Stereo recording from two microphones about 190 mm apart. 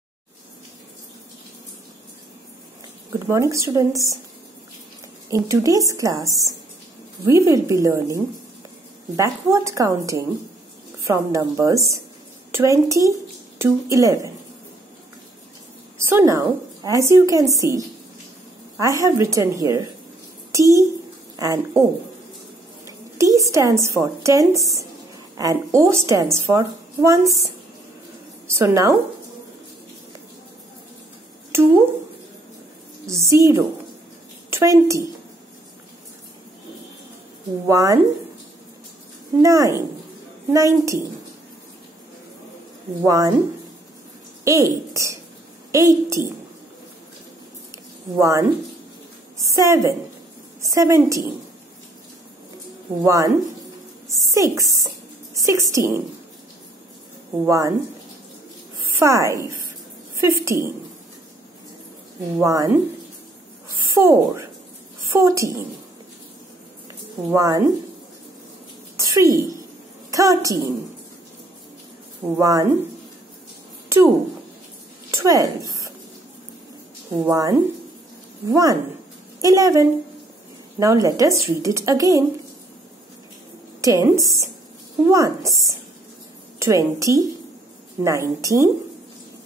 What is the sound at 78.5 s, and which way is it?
A woman's voice, 20° right (ahead or behind).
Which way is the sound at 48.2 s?
15° right (ahead or behind).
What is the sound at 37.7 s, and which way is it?
A woman's voice, 15° right (ahead or behind).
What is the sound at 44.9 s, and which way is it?
Speech, 15° right (ahead or behind).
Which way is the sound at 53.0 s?
15° right (ahead or behind).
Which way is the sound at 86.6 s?
15° right (ahead or behind).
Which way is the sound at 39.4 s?
15° right (ahead or behind).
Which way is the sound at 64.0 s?
15° right (ahead or behind).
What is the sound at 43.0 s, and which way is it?
A woman's voice, 15° right (ahead or behind).